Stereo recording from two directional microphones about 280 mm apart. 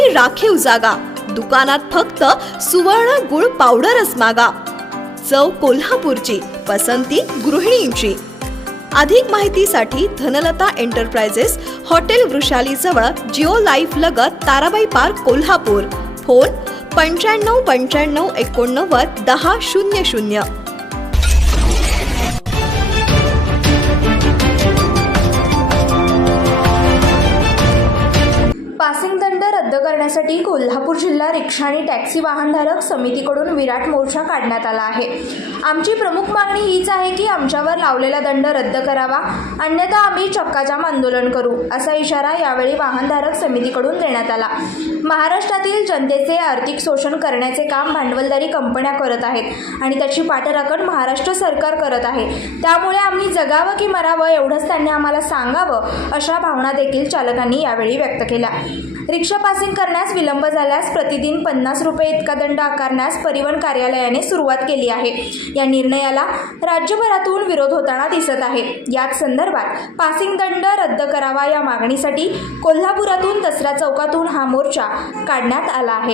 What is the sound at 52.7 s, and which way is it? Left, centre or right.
A woman's voice, centre.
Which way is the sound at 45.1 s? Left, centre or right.
Centre.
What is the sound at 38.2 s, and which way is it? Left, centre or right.
A woman's voice, centre.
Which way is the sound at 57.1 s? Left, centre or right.
Centre.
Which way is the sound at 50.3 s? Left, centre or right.
Centre.